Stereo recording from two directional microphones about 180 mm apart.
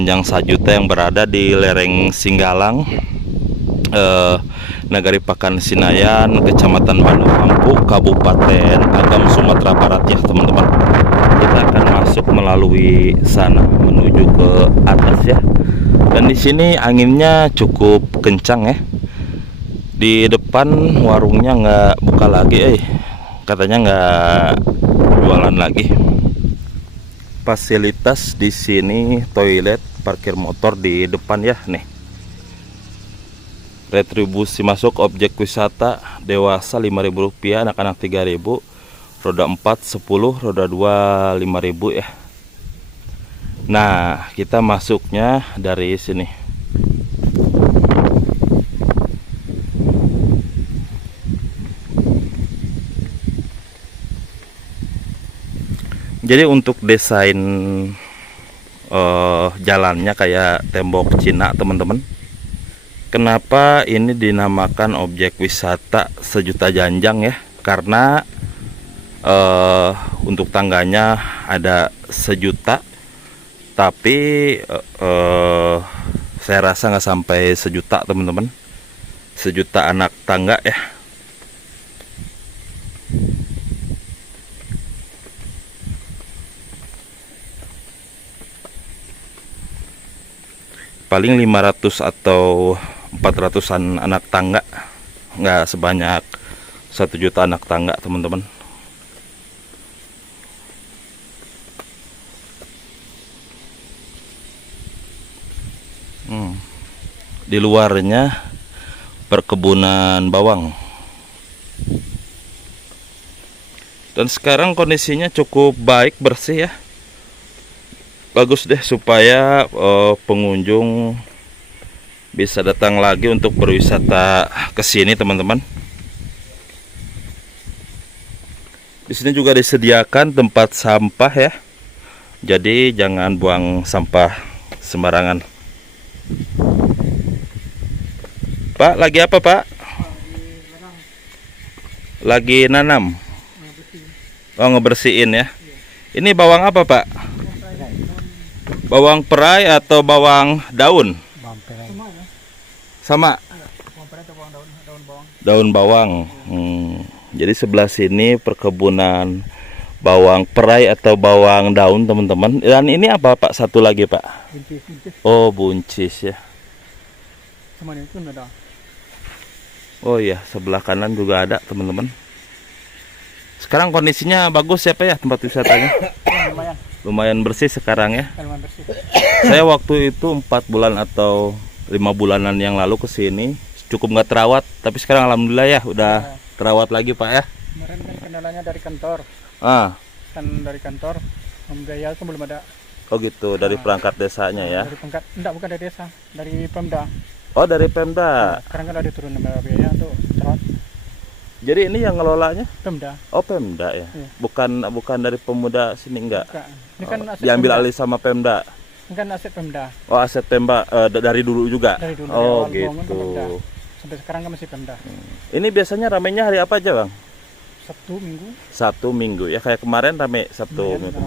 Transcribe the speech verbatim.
Panjang Sajuta yang berada di lereng Singgalang, eh, Nagari Pakan Sinayan, Kecamatan Bandung Mampu, Kabupaten Agam, Sumatera Barat ya teman-teman. Kita akan masuk melalui sana menuju ke atas ya. Dan di sini anginnya cukup kencang ya. Di depan warungnya nggak buka lagi, eh katanya nggak jualan lagi. Fasilitas di sini toilet, parkir motor di depan ya nih. Retribusi masuk objek wisata dewasa lima ribu rupiah, anak-anak tiga ribu, roda empat sepuluh, roda dua lima ribu ya. Nah, kita masuknya dari sini. Jadi untuk desain uh, jalannya kayak tembok Cina teman-teman. Kenapa ini dinamakan objek wisata Sejuta Janjang ya? Karena uh, untuk tangganya ada sejuta, tapi uh, uh, saya rasa nggak sampai sejuta teman-teman. Sejuta anak tangga ya. Paling lima ratus atau empat ratusan anak tangga, nggak sebanyak satu juta anak tangga teman-teman. hmm. Di luarnya perkebunan bawang. Dan sekarang kondisinya cukup baik, bersih ya. Bagus deh, supaya uh, pengunjung bisa datang lagi untuk berwisata ke sini teman-teman. Di sini juga disediakan tempat sampah ya. Jadi jangan buang sampah sembarangan. Pak, lagi apa Pak? Lagi nanam. Oh, ngebersihin ya. Ini bawang apa Pak? Bawang perai atau bawang daun? Sama. Daun bawang. Hmm. Jadi sebelah sini perkebunan bawang perai atau bawang daun teman-teman. Dan ini apa Pak? Satu lagi Pak. Buncis, buncis. Oh buncis ya. Oh iya, sebelah kanan juga ada teman-teman. Sekarang kondisinya bagus ya Pak ya, tempat wisatanya? Lumayan. Lumayan bersih sekarang ya. Bersih. Saya waktu itu empat bulan atau lima bulanan yang lalu ke sini cukup nggak terawat, tapi sekarang alhamdulillah ya udah ya. Terawat lagi Pak ya. Kemarin kan kendalanya dari kantor. Ah. Kan dari kantor, pembiayaan itu belum ada. Oh gitu, dari nah, perangkat desanya ya. Dari perangkat, enggak bukan dari desa, dari Pemda. Oh dari Pemda. Nah, sekarang kan ada turun biaya tuh terawat. Jadi ini yang ngelolanya? Pemda. Oh Pemda ya. Iya. Bukan bukan dari pemuda sini enggak? Bukan. Ini kan oh, diambil alih sama Pemda. Ini kan aset Pemda. Oh aset Pemda uh, dari dulu juga? Dari dulu. Oh dari gitu. Sampai sekarang kan masih Pemda. Hmm. Ini biasanya ramenya hari apa aja Bang? Sabtu Minggu. Sabtu Minggu ya, kayak kemarin rame Sabtu Minggu.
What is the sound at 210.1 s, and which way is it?
Speech, 20° left (ahead or behind).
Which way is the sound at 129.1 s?
15° right (ahead or behind).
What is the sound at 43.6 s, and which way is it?
Speech, 5° right (ahead or behind).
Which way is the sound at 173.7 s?
20° left (ahead or behind).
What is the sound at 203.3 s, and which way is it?
Speech, 25° left (ahead or behind).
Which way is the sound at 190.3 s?
Centre (ahead or behind).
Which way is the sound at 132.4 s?
5° right (ahead or behind).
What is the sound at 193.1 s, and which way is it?
Speech, 20° left (ahead or behind).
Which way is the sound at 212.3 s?
15° left (ahead or behind).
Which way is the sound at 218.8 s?
20° left (ahead or behind).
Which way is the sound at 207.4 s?
15° left (ahead or behind).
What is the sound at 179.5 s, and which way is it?
Speech, 5° right (ahead or behind).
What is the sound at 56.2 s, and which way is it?
Speech, 5° right (ahead or behind).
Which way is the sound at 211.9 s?
5° left (ahead or behind).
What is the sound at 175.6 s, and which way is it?
Cough, 60° left (ahead or behind).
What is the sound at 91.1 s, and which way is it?
Speech, 5° right (ahead or behind).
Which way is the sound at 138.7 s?
Centre (ahead or behind).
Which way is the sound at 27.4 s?
15° right (ahead or behind).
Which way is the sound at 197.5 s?
20° left (ahead or behind).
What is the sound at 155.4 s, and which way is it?
Speech, 50° left (ahead or behind).